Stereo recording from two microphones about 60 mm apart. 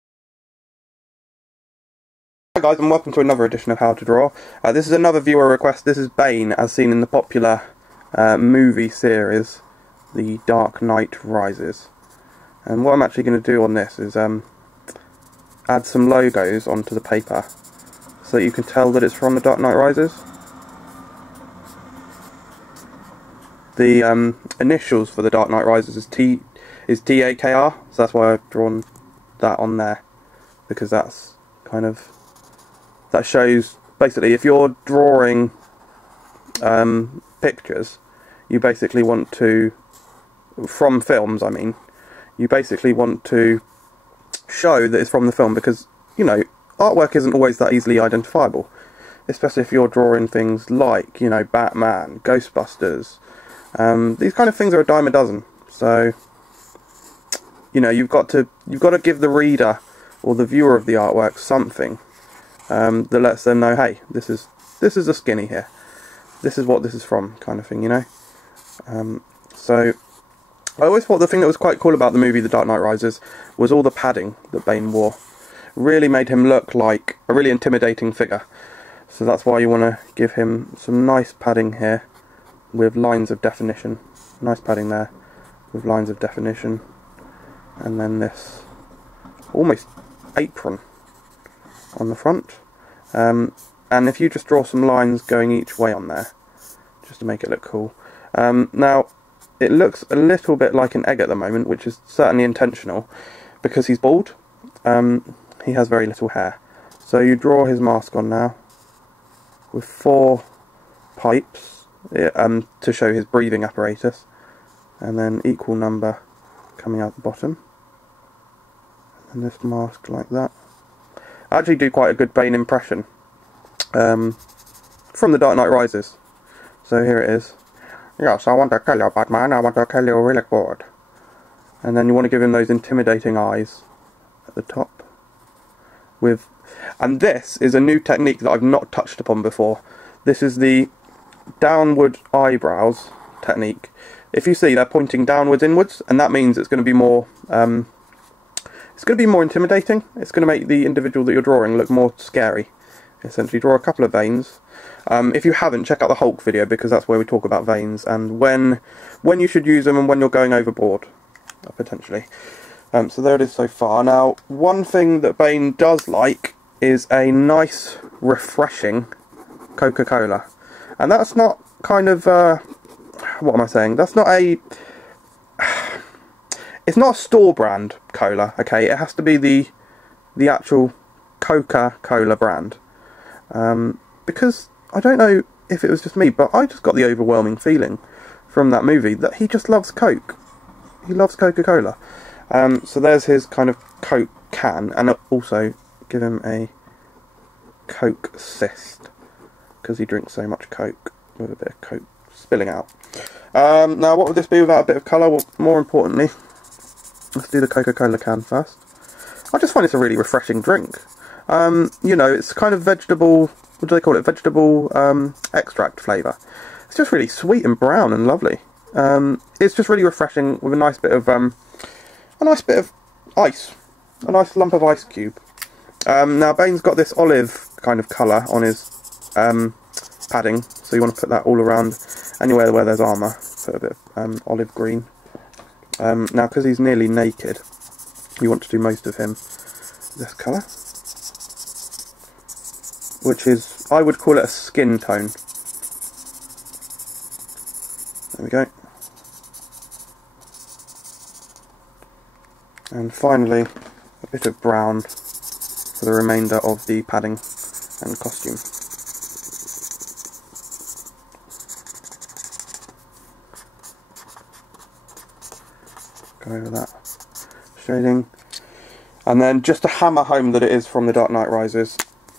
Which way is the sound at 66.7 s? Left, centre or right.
Centre.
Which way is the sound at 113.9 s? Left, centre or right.
Left.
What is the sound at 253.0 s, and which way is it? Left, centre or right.
Speech, left.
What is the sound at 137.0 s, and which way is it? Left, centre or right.
Speech, centre.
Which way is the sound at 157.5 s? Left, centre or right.
Centre.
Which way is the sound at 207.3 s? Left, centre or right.
Left.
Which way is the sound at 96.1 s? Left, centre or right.
Centre.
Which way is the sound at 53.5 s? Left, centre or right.
Centre.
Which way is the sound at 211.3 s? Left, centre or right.
Left.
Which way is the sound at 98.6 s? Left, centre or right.
Left.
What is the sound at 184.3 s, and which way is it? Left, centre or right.
Speech, left.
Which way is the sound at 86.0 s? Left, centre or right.
Left.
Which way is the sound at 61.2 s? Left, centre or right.
Centre.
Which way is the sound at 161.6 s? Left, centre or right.
Left.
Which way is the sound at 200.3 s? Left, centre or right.
Centre.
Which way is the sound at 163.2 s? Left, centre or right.
Centre.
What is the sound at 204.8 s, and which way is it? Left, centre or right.
Speech, left.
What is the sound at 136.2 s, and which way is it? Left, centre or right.
Speech, left.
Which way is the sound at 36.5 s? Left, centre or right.
Left.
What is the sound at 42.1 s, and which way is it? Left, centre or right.
Speech, left.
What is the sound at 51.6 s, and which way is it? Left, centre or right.
Speech, left.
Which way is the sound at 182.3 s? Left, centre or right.
Left.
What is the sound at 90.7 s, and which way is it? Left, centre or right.
Speech, left.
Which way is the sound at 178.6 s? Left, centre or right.
Left.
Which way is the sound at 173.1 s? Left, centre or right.
Left.